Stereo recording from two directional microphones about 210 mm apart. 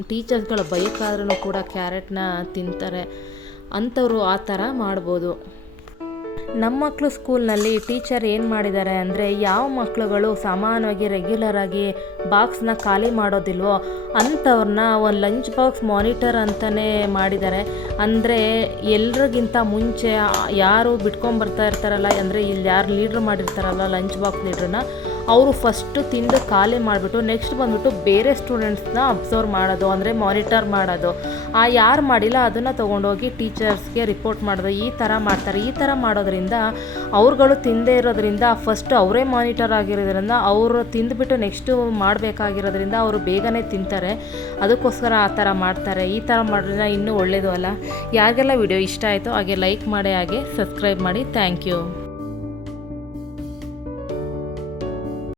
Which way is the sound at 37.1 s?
15° left (ahead or behind).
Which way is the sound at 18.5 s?
20° left (ahead or behind).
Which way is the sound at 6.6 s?
15° left (ahead or behind).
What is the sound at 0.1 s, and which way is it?
Cutlery, 15° left (ahead or behind).